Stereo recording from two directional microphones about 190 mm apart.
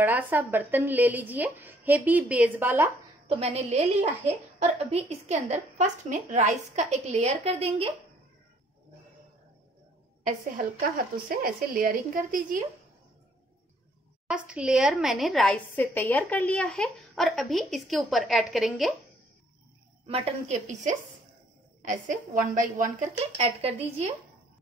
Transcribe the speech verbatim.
बड़ा सा बर्तन ले लीजिए, हेवी बेस वाला, तो मैंने ले लिया है। और अभी इसके अंदर फर्स्ट में राइस का एक लेयर कर देंगे। ऐसे हल्का हाथों से ऐसे लेयरिंग कर दीजिए। फर्स्ट लेयर मैंने राइस से तैयार कर लिया है और अभी इसके ऊपर ऐड करेंगे मटन के पीसेस। ऐसे वन बाय वन करके ऐड कर दीजिए।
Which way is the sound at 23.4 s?
30° right (ahead or behind).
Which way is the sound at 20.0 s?
35° right (ahead or behind).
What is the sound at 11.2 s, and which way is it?
Speech, 50° right (ahead or behind).